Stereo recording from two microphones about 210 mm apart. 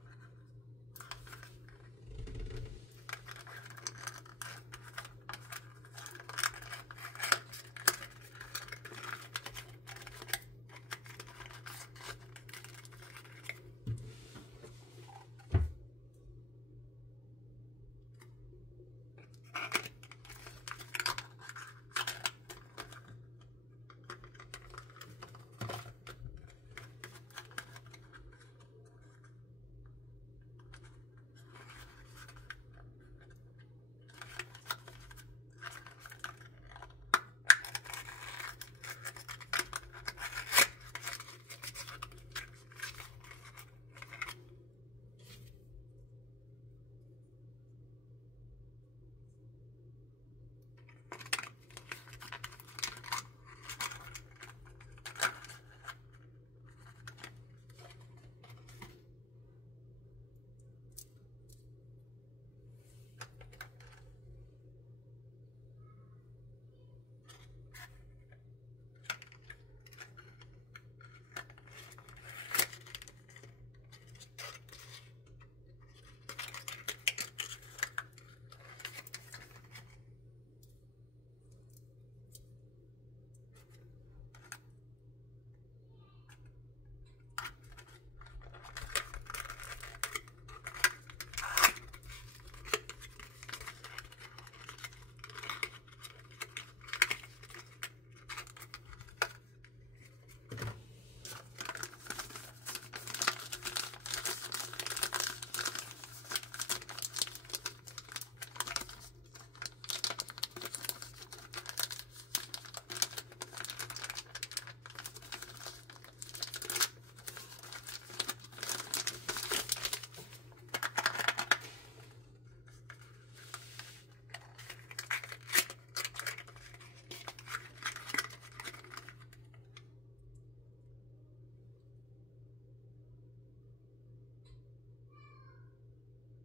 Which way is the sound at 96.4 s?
10° left (ahead or behind).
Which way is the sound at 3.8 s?
15° left (ahead or behind).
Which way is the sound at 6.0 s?
10° left (ahead or behind).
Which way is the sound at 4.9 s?
10° left (ahead or behind).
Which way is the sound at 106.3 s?
15° left (ahead or behind).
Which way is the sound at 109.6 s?
20° left (ahead or behind).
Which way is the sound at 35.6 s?
10° left (ahead or behind).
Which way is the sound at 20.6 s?
10° left (ahead or behind).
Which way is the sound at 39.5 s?
15° left (ahead or behind).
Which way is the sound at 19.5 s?
15° left (ahead or behind).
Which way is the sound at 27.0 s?
10° left (ahead or behind).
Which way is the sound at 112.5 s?
20° left (ahead or behind).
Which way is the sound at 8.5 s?
10° left (ahead or behind).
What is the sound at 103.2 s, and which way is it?
Crumpling, 10° left (ahead or behind).